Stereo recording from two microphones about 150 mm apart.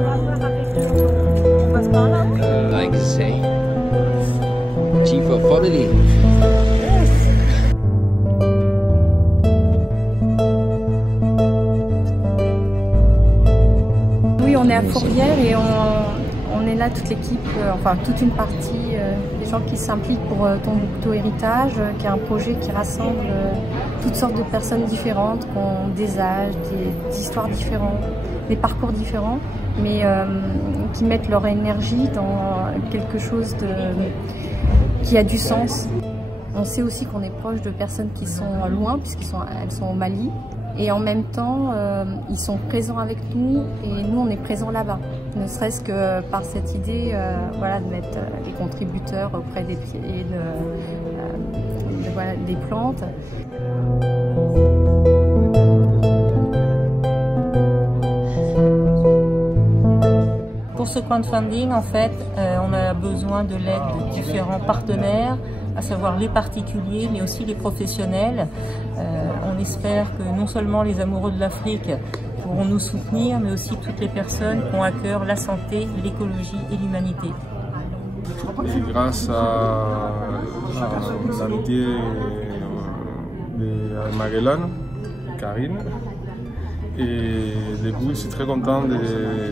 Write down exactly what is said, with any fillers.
Like I say, chief of family. Oui, on est à Fourvière et on, on est là toute l'équipe, euh, enfin toute une partie euh, des gens qui s'impliquent pour euh, Tombouctou Héritage, euh, qui est un projet qui rassemble euh, toutes sortes de personnes différentes, qui ont des âges, des, des histoires différentes, des parcours différents, mais euh, qui mettent leur énergie dans quelque chose de, qui a du sens. On sait aussi qu'on est proche de personnes qui sont loin, puisqu'elles sont, elles sont au Mali, et en même temps, euh, ils sont présents avec nous, et nous, on est présents là-bas. Ne serait-ce que par cette idée euh, voilà, de mettre euh, des contributeurs auprès des pieds de, euh, de, voilà, des plantes. Pour ce crowdfunding, en fait, euh, on a besoin de l'aide de différents partenaires, à savoir les particuliers, mais aussi les professionnels. Euh, on espère que non seulement les amoureux de l'Afrique pourront nous soutenir, mais aussi toutes les personnes qui ont à cœur la santé, l'écologie et l'humanité. C'est grâce à, à l'amitié de Magellan, Karine, et du coup je suis très content de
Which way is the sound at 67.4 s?
10° right (ahead or behind).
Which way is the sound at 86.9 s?
5° left (ahead or behind).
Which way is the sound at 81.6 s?
5° left (ahead or behind).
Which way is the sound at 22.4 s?
20° right (ahead or behind).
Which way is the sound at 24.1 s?
20° right (ahead or behind).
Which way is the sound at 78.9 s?
5° left (ahead or behind).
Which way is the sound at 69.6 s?
10° right (ahead or behind).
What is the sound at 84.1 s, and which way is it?
A man's voice, 5° left (ahead or behind).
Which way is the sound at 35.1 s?
20° right (ahead or behind).